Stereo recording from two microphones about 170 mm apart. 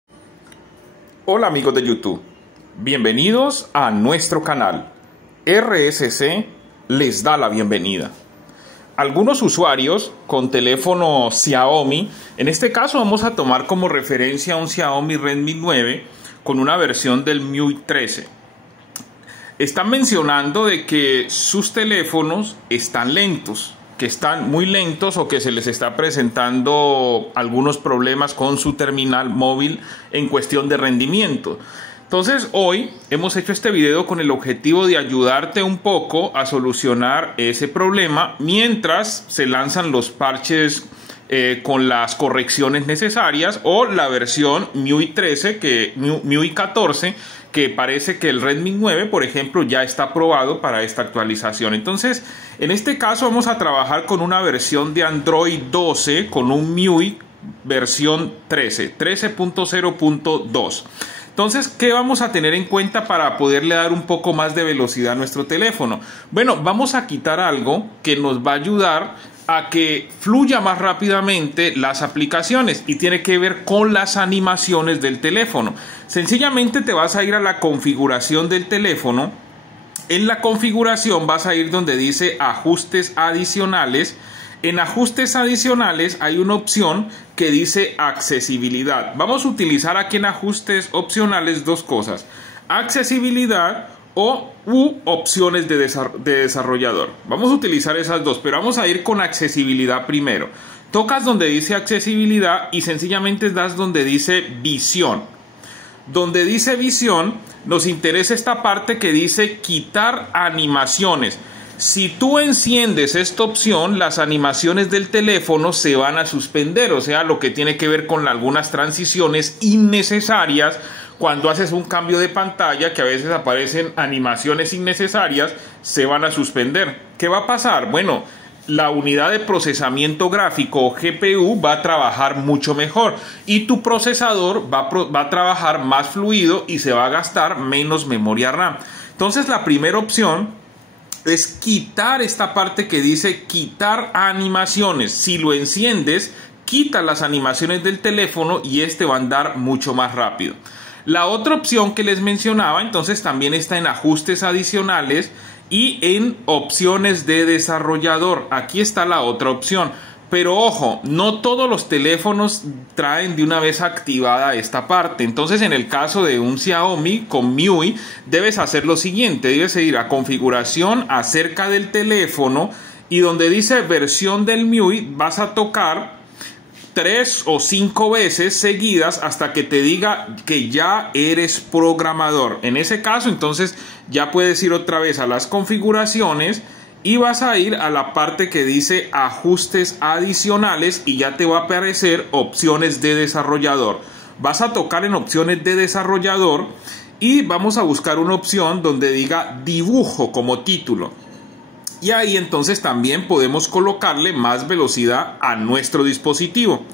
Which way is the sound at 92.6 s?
15° left (ahead or behind).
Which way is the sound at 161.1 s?
Centre (ahead or behind).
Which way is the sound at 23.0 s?
15° left (ahead or behind).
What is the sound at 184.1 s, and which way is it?
Speech, 10° left (ahead or behind).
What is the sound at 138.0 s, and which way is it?
Speech, 10° left (ahead or behind).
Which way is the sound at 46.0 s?
5° left (ahead or behind).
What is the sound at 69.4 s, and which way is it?
A man's voice, 10° left (ahead or behind).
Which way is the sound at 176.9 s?
10° left (ahead or behind).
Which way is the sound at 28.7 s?
35° left (ahead or behind).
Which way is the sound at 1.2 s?
20° left (ahead or behind).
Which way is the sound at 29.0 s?
25° left (ahead or behind).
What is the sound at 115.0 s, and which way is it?
A man's voice, 5° left (ahead or behind).